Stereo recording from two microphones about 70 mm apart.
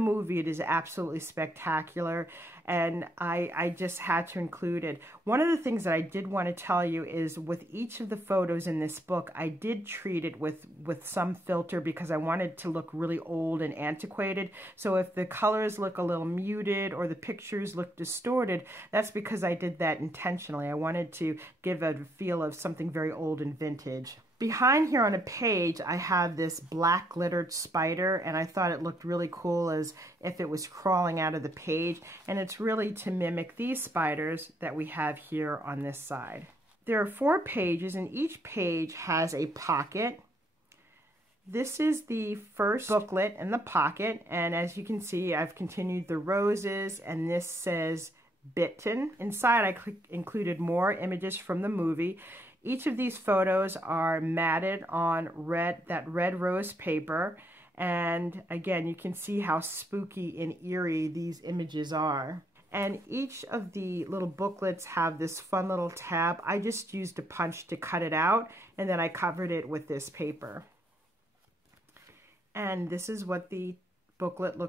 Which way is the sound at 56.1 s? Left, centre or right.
Right.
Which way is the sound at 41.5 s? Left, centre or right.
Right.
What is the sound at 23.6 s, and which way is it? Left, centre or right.
Speech, right.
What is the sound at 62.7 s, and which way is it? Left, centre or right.
Speech, right.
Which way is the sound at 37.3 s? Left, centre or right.
Right.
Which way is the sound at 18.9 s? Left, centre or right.
Right.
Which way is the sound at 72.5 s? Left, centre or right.
Right.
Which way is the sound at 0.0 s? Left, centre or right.
Right.